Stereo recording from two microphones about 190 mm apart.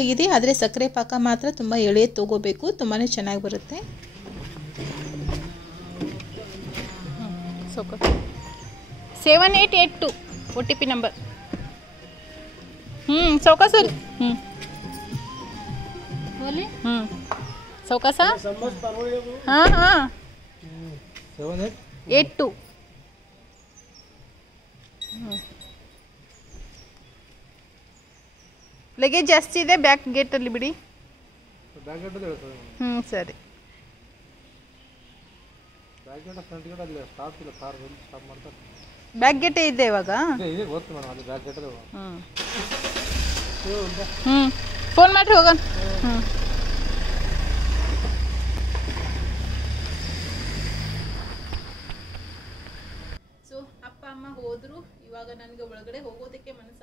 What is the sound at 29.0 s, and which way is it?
A woman's voice, 15° left (ahead or behind).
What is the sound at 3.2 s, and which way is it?
Speech, 5° left (ahead or behind).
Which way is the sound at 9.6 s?
35° left (ahead or behind).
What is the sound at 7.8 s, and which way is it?
Speech, 25° left (ahead or behind).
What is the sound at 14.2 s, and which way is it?
A woman's voice, 30° left (ahead or behind).